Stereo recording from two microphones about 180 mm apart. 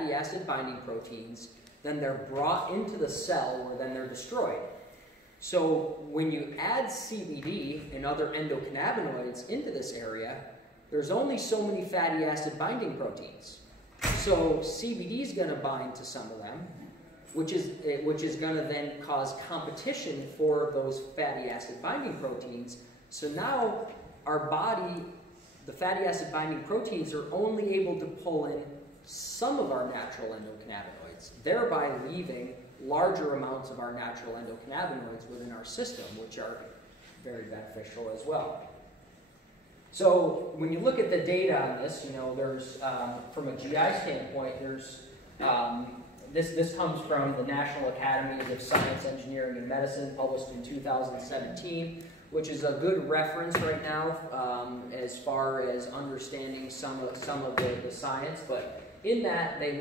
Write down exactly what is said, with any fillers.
acid binding proteins, then they're brought into the cell where then they're destroyed. So when you add C B D and other endocannabinoids into this area, there's only so many fatty acid binding proteins. So C B D is going to bind to some of them, which is, which is going to then cause competition for those fatty acid binding proteins. So now our body, the fatty acid binding proteins are only able to pull in some of our natural endocannabinoids, thereby leaving larger amounts of our natural endocannabinoids within our system, which are very beneficial as well. So when you look at the data on this, you know, there's, um, from a G I standpoint, there's, um, this, this comes from the National Academies of Science, Engineering, and Medicine, published in two thousand seventeen, which is a good reference right now um, as far as understanding some of, some of the, the science. But in that, they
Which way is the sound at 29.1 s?
20° left (ahead or behind).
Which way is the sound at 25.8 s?
15° left (ahead or behind).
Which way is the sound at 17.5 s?
20° left (ahead or behind).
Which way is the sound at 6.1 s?
20° left (ahead or behind).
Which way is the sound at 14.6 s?
20° left (ahead or behind).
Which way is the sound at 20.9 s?
20° left (ahead or behind).